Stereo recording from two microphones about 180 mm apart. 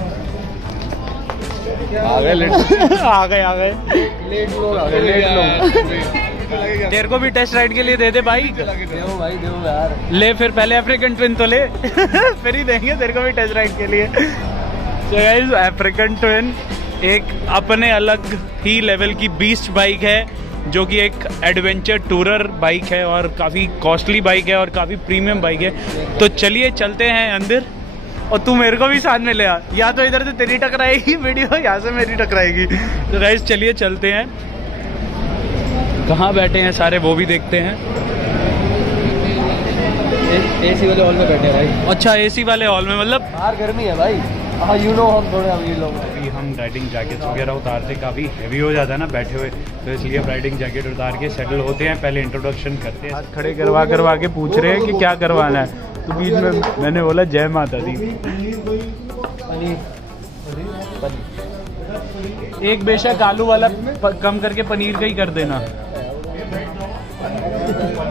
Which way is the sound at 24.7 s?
25° right (ahead or behind).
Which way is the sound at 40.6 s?
60° right (ahead or behind).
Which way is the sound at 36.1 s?
30° left (ahead or behind).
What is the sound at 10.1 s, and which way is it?
A man's voice, 30° left (ahead or behind).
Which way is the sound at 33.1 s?
5° left (ahead or behind).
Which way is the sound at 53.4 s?
15° left (ahead or behind).